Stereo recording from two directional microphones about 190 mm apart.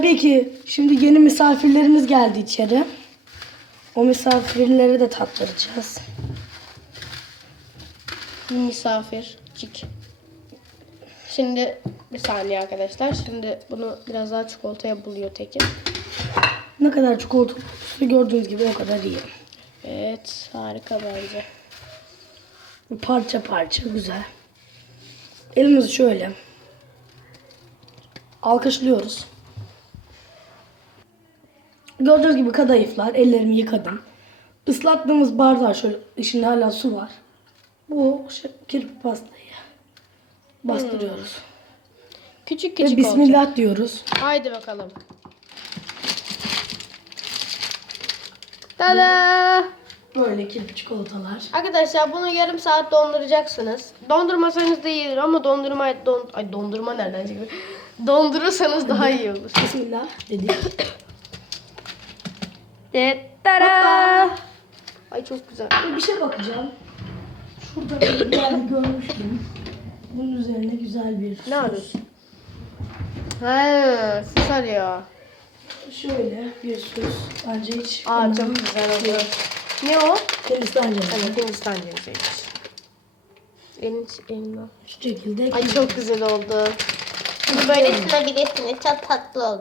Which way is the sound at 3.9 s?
40° right (ahead or behind).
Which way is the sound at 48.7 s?
15° left (ahead or behind).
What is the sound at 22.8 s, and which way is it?
A woman's voice, 50° right (ahead or behind).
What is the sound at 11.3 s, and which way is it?
Speech, 30° left (ahead or behind).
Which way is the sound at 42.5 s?
20° left (ahead or behind).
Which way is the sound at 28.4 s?
35° right (ahead or behind).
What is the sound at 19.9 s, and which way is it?
Speech, 30° left (ahead or behind).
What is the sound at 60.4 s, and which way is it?
Female singing, 5° left (ahead or behind).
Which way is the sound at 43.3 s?
40° right (ahead or behind).